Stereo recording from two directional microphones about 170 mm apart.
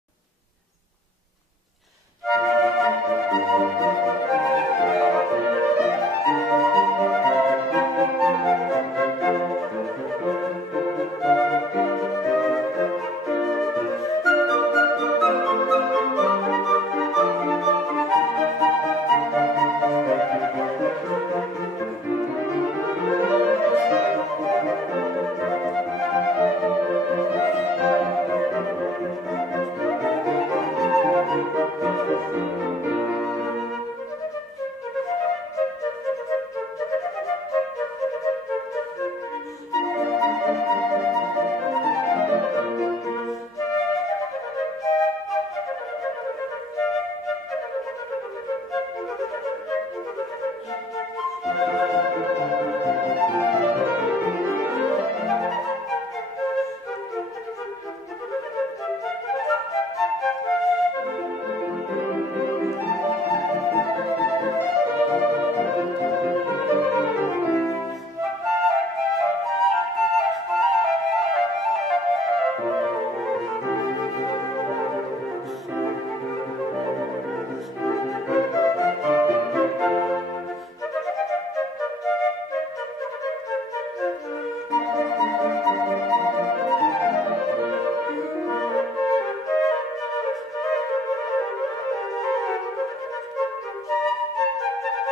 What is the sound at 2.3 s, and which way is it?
Music, centre (ahead or behind).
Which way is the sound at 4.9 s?
Centre (ahead or behind).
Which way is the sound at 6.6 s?
Centre (ahead or behind).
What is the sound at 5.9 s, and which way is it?
Music, 20° left (ahead or behind).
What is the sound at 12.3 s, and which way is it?
Music, centre (ahead or behind).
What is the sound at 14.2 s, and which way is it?
Music, centre (ahead or behind).